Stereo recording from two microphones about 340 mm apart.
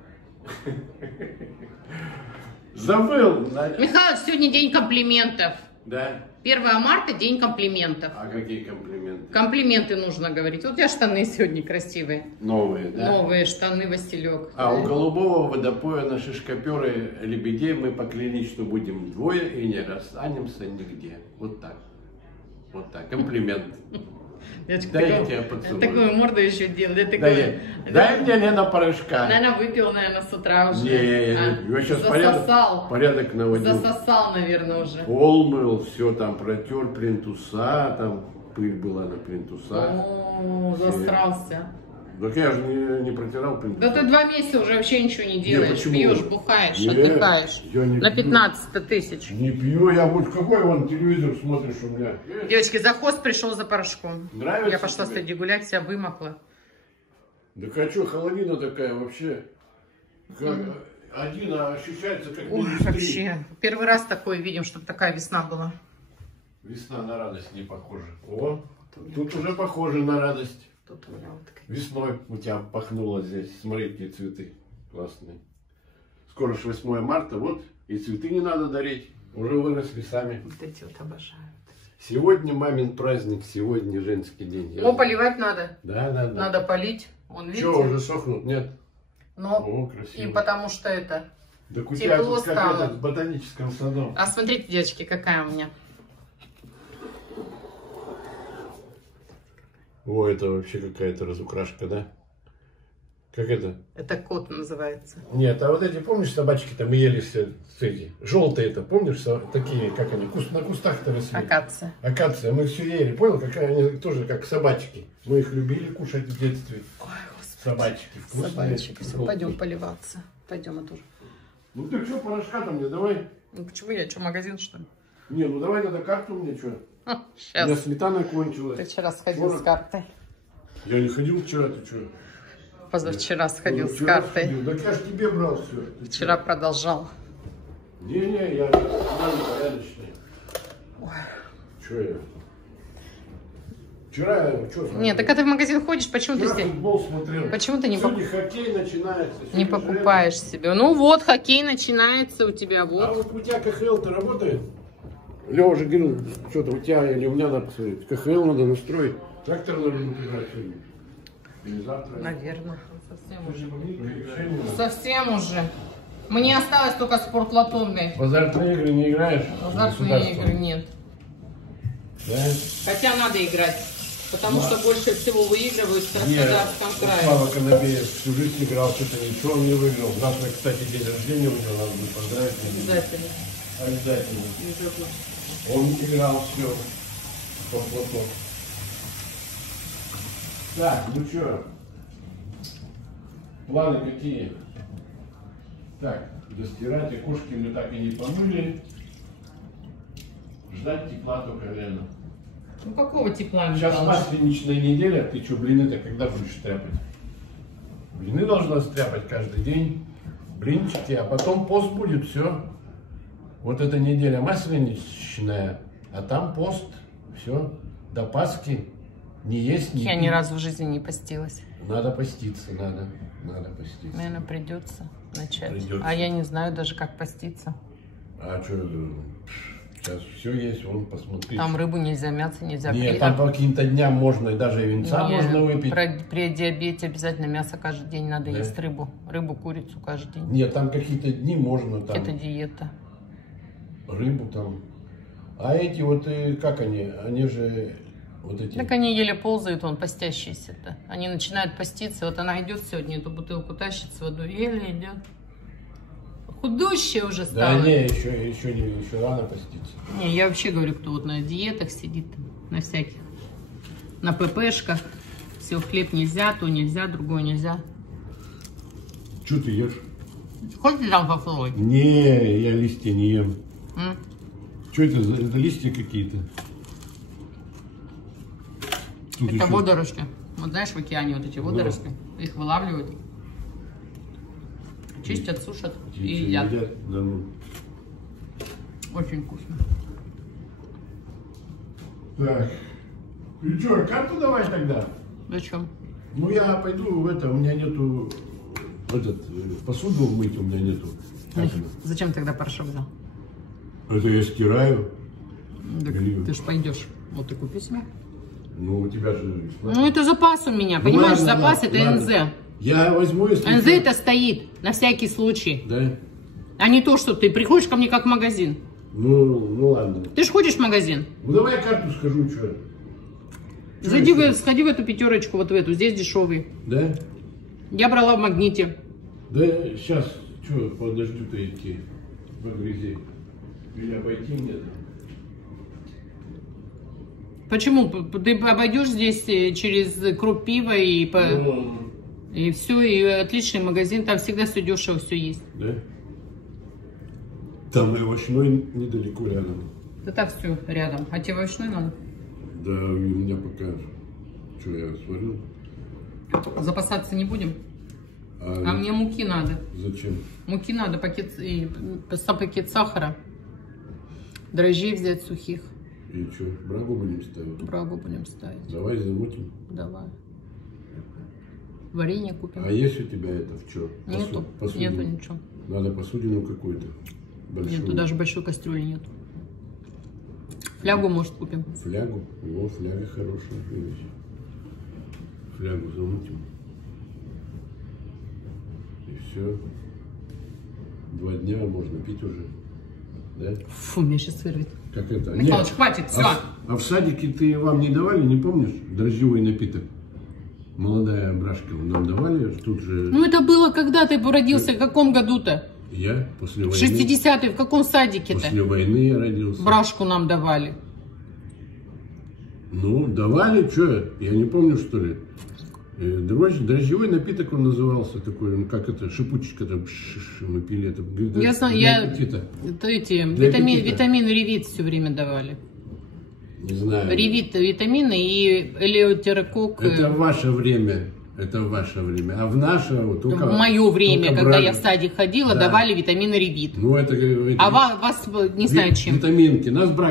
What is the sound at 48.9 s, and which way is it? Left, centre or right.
Speech, centre.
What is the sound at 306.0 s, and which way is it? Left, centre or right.
Speech, centre.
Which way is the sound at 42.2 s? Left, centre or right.
Centre.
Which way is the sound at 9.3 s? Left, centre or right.
Left.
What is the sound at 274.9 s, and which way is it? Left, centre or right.
A man's voice, centre.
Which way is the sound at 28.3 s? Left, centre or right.
Centre.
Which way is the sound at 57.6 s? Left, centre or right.
Right.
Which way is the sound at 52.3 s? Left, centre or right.
Centre.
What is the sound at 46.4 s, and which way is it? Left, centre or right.
Speech, left.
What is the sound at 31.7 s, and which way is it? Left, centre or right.
A man's voice, centre.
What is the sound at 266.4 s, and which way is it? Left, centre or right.
Speech, centre.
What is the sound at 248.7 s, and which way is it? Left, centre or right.
Speech, centre.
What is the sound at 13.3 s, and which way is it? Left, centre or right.
A woman's voice, left.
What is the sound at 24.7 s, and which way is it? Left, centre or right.
A man's voice, left.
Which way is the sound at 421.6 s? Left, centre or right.
Centre.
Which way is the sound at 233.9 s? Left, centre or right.
Centre.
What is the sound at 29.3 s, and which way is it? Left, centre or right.
A man's voice, left.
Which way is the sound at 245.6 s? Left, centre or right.
Centre.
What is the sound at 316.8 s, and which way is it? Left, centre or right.
Speech, centre.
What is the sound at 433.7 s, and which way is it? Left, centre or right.
Speech, centre.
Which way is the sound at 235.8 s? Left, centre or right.
Centre.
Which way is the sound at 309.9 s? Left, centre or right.
Centre.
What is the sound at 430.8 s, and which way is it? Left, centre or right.
A man's voice, centre.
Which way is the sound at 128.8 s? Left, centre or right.
Centre.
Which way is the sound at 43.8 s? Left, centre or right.
Left.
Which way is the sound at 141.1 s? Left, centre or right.
Centre.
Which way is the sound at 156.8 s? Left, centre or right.
Centre.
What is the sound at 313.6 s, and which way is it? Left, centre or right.
Speech, centre.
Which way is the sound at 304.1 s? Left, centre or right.
Centre.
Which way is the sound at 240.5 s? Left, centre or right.
Centre.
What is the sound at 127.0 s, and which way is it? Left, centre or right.
A woman's voice, centre.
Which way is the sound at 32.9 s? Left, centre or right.
Centre.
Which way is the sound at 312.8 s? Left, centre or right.
Centre.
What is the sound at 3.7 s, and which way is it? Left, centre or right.
A woman's voice, left.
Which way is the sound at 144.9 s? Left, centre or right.
Centre.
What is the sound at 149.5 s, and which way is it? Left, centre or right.
Speech, centre.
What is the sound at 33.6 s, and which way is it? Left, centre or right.
A man's voice, left.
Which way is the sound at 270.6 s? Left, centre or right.
Centre.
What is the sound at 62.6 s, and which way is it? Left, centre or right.
Speech, centre.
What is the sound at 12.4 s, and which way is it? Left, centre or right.
A man's voice, centre.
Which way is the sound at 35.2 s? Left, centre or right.
Centre.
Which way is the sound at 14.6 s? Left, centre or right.
Centre.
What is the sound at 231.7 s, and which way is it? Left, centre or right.
Speech, centre.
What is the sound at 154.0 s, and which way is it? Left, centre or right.
A man's voice, centre.